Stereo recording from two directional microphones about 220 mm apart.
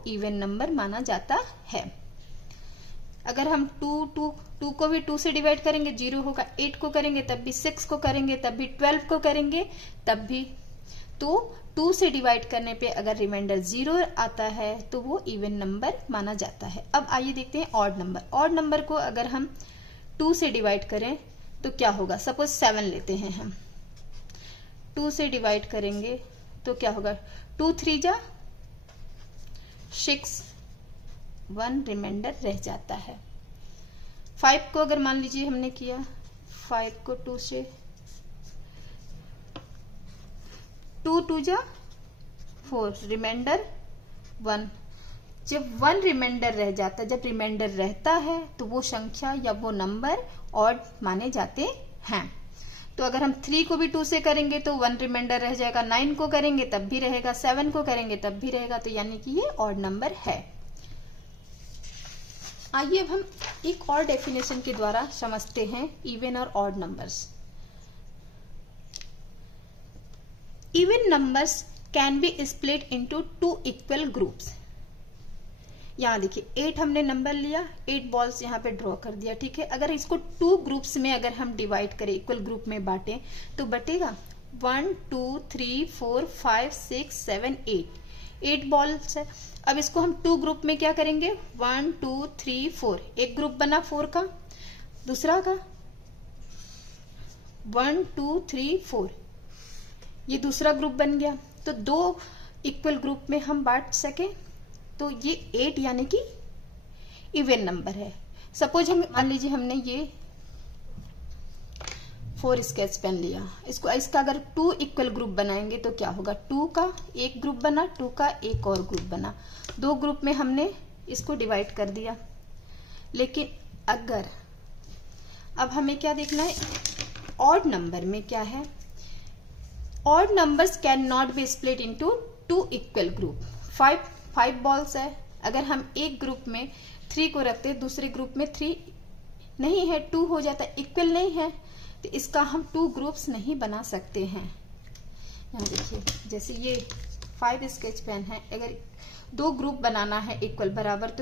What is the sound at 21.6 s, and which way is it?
A woman's voice, 25° left (ahead or behind).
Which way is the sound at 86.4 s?
25° left (ahead or behind).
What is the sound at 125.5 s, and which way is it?
A woman's voice, 20° left (ahead or behind).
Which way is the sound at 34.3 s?
25° left (ahead or behind).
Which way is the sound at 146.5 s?
10° left (ahead or behind).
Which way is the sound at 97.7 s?
30° left (ahead or behind).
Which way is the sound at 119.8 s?
20° left (ahead or behind).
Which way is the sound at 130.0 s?
20° left (ahead or behind).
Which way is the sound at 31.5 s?
20° left (ahead or behind).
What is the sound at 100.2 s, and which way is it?
A woman's voice, 30° left (ahead or behind).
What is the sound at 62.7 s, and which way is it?
Speech, 20° left (ahead or behind).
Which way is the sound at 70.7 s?
30° left (ahead or behind).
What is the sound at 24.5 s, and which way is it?
A woman's voice, 25° left (ahead or behind).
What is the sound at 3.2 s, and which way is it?
A woman's voice, 25° left (ahead or behind).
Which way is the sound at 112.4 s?
20° left (ahead or behind).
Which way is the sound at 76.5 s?
25° left (ahead or behind).